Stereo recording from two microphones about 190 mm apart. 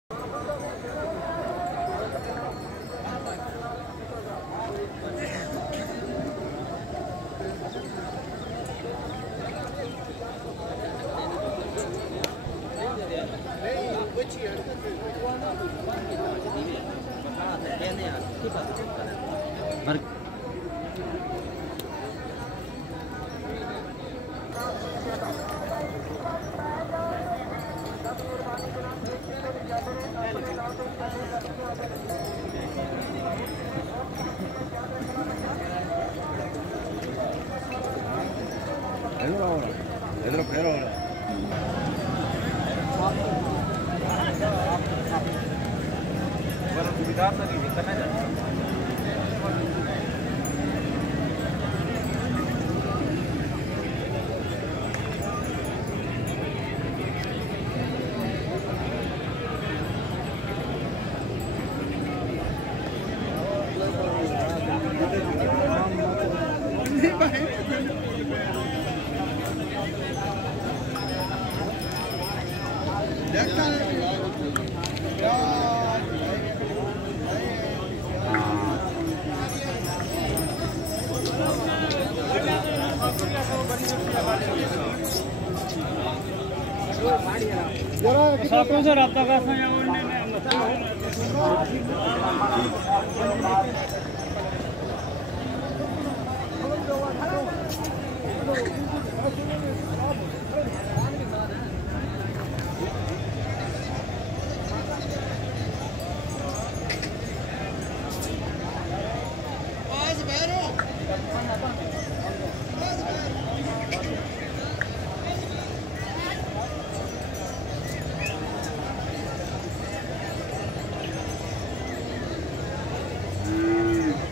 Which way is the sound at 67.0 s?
55° right (ahead or behind).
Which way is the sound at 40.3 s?
45° right (ahead or behind).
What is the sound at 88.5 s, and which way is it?
Speech, 30° right (ahead or behind).